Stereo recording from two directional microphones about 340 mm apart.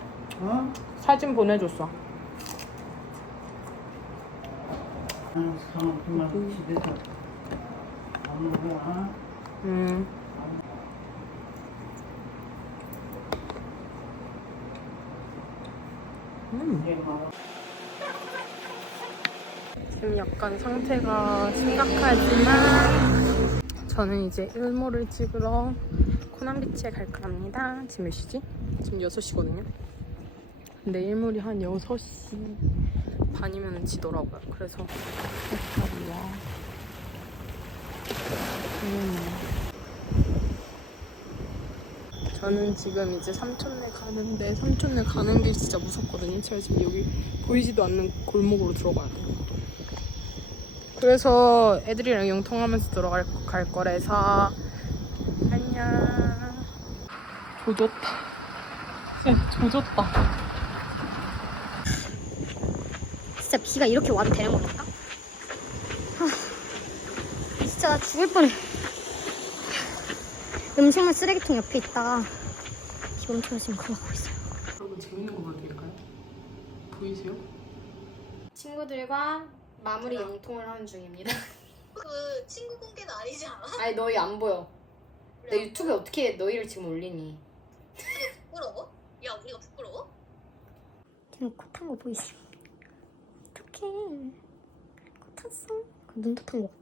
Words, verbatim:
어? 사진 보내줬어. 아, 그만 집에서 안 먹어. 음. 음. 지금 약간 상태가 심각하지만 저는 이제 일몰을 찍으러 코난비치에 갈까 합니다. 지금 몇 시지? 지금 여섯 시거든요. 근데 일몰이 한 여섯 시 반이면 지더라고요. 그래서 햇살이야. 음. 저는 지금 이제 삼촌네 가는데 삼촌네 가는 길 진짜 무섭거든요. 제가 지금 여기 보이지도 않는 골목으로 들어가야 돼요. 그래서 애들이랑 영통하면서 들어갈 갈 거라서 안녕. 조졌다. 진짜 조졌다. 진짜 비가 이렇게 와도 되는 겁니까? 하, 진짜 나 죽을 뻔해. 음식물 쓰레기통 옆에 있다가 비 엄청 지금 걸어가고 있어요. 여러분 재밌는 거 봐도 될까요? 보이세요? 친구들과 마무리 영통을 하는 중입니다. 그 친구 공개는 아니지 않아? 아니 너희 안 보여. 내 유튜브에 어떻게 너희를 지금 올리니? 우리가 부끄러워? 야 우리가 부끄러워? 지금 코 탄 거 보이세요? 어떡해. 코 탔어. 그 눈도 탄 거.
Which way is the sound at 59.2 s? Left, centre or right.
Centre.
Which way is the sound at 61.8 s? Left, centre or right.
Centre.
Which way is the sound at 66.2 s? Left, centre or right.
Centre.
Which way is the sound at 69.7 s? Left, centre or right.
Centre.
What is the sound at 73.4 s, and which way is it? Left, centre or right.
Speech, centre.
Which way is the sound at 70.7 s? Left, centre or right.
Centre.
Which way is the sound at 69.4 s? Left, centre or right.
Centre.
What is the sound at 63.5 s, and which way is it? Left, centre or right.
Speech, centre.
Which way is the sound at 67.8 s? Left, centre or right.
Centre.